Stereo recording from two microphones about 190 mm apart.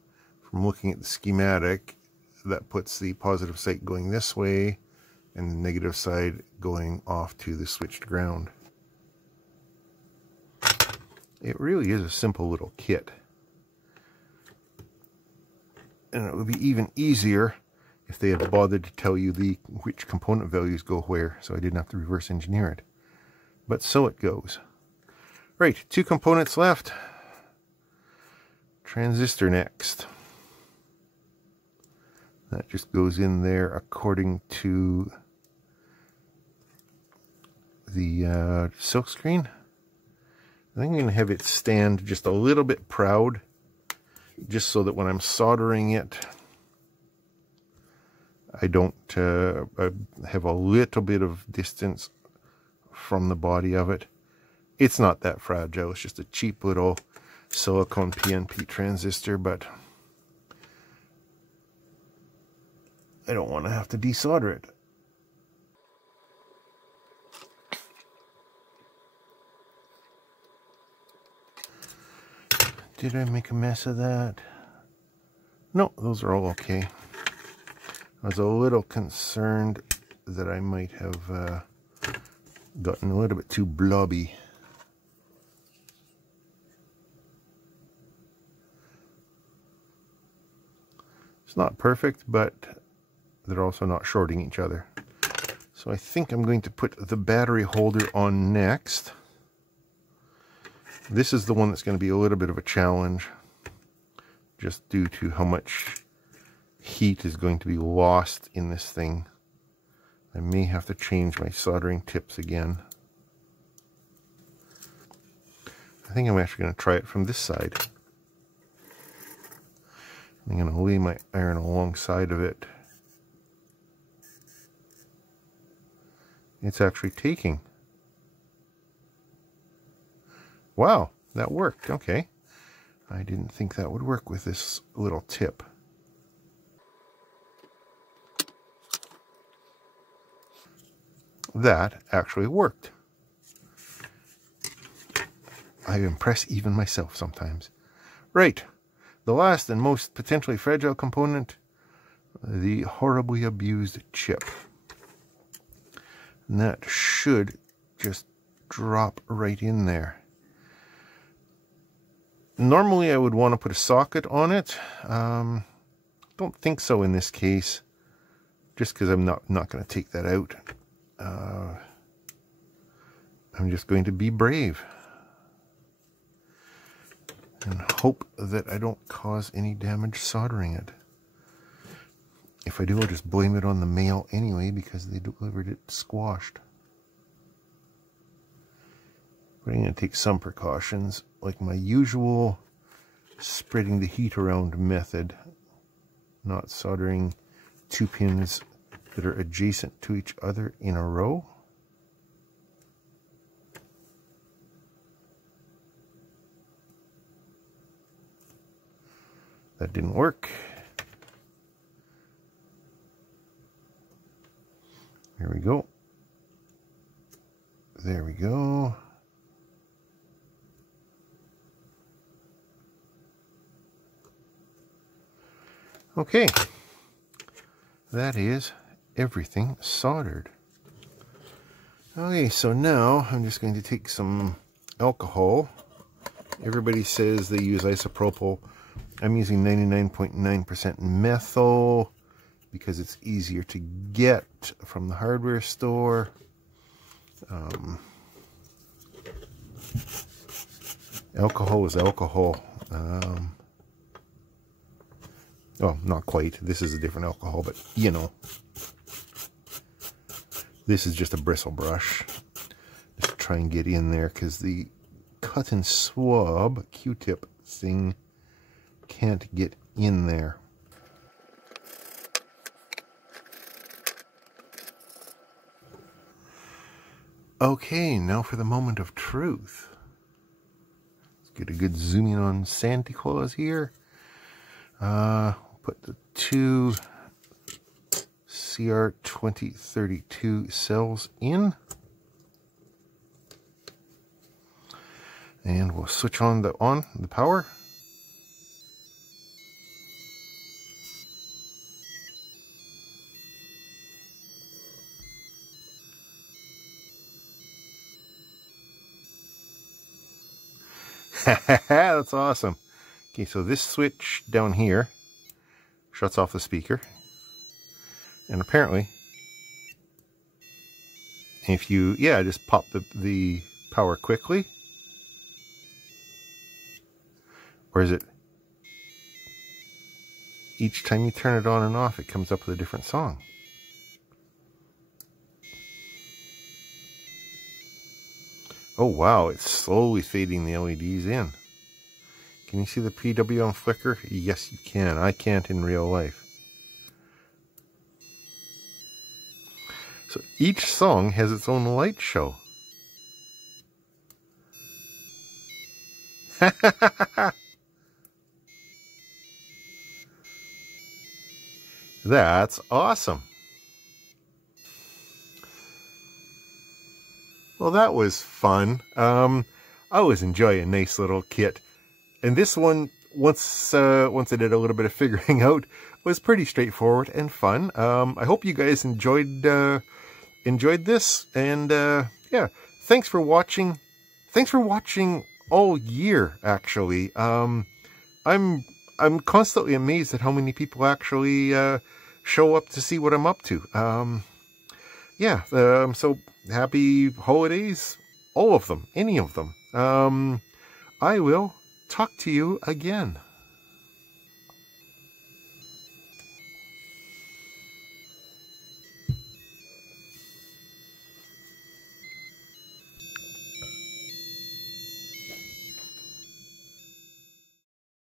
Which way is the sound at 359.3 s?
45° right (ahead or behind).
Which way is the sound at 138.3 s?
Centre (ahead or behind).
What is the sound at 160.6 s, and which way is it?
Wheeze, 5° right (ahead or behind).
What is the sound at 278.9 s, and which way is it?
Speech, 5° right (ahead or behind).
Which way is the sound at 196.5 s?
15° right (ahead or behind).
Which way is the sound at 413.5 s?
25° left (ahead or behind).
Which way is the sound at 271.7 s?
Centre (ahead or behind).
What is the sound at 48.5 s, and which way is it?
Speech, centre (ahead or behind).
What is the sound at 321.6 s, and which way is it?
Speech, centre (ahead or behind).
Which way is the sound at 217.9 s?
20° right (ahead or behind).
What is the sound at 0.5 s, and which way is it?
Speech, centre (ahead or behind).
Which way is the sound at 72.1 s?
5° left (ahead or behind).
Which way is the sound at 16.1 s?
10° right (ahead or behind).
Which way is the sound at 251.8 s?
30° right (ahead or behind).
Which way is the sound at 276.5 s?
5° right (ahead or behind).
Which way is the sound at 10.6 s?
15° left (ahead or behind).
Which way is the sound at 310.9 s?
5° right (ahead or behind).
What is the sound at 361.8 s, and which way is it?
Speech, 10° right (ahead or behind).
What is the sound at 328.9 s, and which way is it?
Music, 5° right (ahead or behind).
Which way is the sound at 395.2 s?
5° right (ahead or behind).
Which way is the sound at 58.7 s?
Centre (ahead or behind).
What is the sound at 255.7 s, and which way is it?
Speech, 20° right (ahead or behind).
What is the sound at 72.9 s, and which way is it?
Speech, 5° right (ahead or behind).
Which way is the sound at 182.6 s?
10° right (ahead or behind).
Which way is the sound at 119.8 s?
Centre (ahead or behind).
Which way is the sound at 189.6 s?
15° right (ahead or behind).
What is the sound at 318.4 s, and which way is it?
Speech, 5° right (ahead or behind).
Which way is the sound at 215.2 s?
20° right (ahead or behind).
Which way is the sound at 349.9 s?
5° right (ahead or behind).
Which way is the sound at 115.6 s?
Centre (ahead or behind).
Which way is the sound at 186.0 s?
20° right (ahead or behind).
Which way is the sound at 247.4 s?
15° right (ahead or behind).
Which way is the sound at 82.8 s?
10° right (ahead or behind).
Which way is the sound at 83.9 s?
25° right (ahead or behind).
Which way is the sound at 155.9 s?
5° right (ahead or behind).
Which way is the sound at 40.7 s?
5° left (ahead or behind).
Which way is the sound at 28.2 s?
Centre (ahead or behind).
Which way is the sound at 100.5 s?
5° right (ahead or behind).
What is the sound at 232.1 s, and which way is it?
Speech, 25° right (ahead or behind).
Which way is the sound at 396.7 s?
5° right (ahead or behind).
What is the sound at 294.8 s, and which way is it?
Speech, 5° right (ahead or behind).